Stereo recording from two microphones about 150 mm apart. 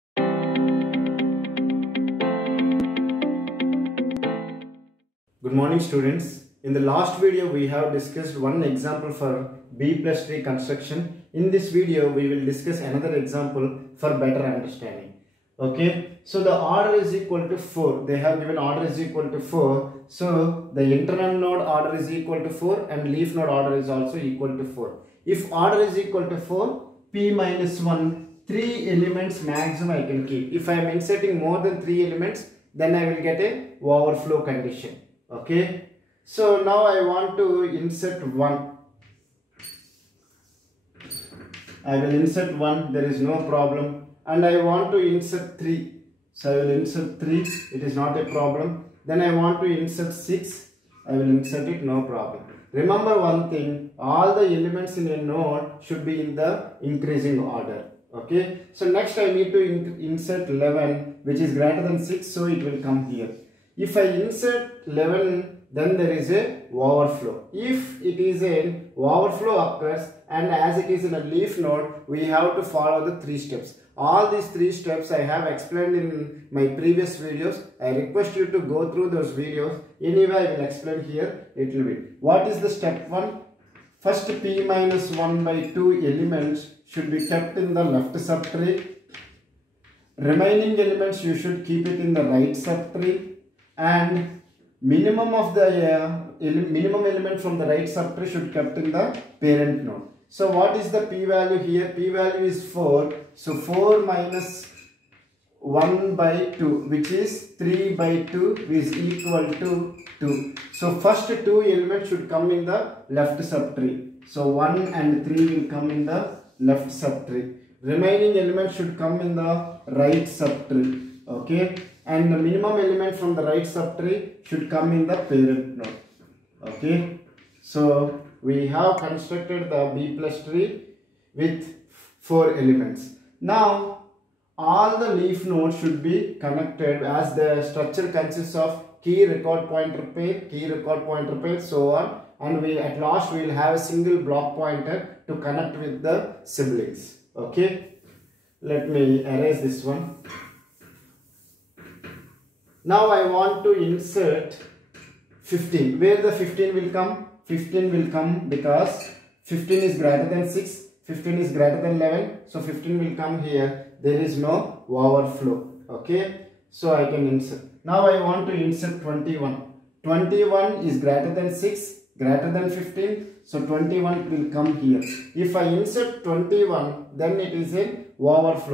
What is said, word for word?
Good morning students. In the last video we have discussed one example for B plus tree construction. In this video we will discuss another example for better understanding. Okay, so the order is equal to four. They have given order is equal to four. So the internal node order is equal to four and leaf node order is also equal to four. If order is equal to four, P minus one, three elements maximum I can keep. If I am inserting more than three elements, then I will get a overflow condition. Okay, so now I want to insert one. I will insert one, there is no problem. And I want to insert three. So I will insert three, it is not a problem. Then I want to insert six, I will insert it, no problem. Remember one thing, all the elements in a node should be in the increasing order. Okay, so next I need to in insert eleven, which is greater than six, so it will come here. If I insert eleven, then there is a overflow. If it is an overflow occurs, and as it is in a leaf node, we have to follow the three steps. All these three steps I have explained in my previous videos. I request you to go through those videos. Anyway, I will explain here little bit. What is the step one? First, P minus one by two elements should be kept in the left subtree. Remaining elements you should keep it in the right subtree. And minimum of the uh, ele minimum element from the right subtree should kept in the parent node. So what is the p value here? P value is four. So four minus one by two, which is three by two, is equal to two. So first two elements should come in the left subtree. So one and three will come in the left subtree. Remaining elements should come in the right subtree. Okay, and the minimum element from the right subtree should come in the parent node. Okay, so we have constructed the B plus tree with four elements. Now all the leaf nodes should be connected, as the structure consists of key, record pointer pair, key, record pointer pair, so on, and we at last we will have a single block pointer to connect with the siblings. Okay, let me erase this one. Now I want to insert fifteen. Where the fifteen will come? fifteen will come because fifteen is greater than six, fifteen is greater than eleven, so fifteen will come here. There is no overflow. Okay, so I can insert. Now I want to insert twenty-one. twenty-one is greater than six, greater than fifteen, so twenty-one will come here. If I insert twenty-one, then it is an overflow.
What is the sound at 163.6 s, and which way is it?
Speech, 20° right (ahead or behind).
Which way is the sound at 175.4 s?
20° right (ahead or behind).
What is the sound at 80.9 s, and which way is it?
Speech, 10° right (ahead or behind).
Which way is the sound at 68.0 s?
15° right (ahead or behind).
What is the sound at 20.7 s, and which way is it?
Speech, centre (ahead or behind).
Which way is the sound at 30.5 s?
15° right (ahead or behind).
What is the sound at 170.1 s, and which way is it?
Speech, 20° right (ahead or behind).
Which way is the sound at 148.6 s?
5° right (ahead or behind).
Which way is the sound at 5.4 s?
10° right (ahead or behind).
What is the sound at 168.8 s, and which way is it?
Speech, 5° right (ahead or behind).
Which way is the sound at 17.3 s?
10° right (ahead or behind).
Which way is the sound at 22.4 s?
10° right (ahead or behind).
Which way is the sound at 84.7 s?
20° right (ahead or behind).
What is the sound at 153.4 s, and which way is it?
Speech, centre (ahead or behind).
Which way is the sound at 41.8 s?
5° right (ahead or behind).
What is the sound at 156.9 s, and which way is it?
Speech, 15° right (ahead or behind).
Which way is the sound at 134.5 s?
5° right (ahead or behind).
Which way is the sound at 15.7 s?
Centre (ahead or behind).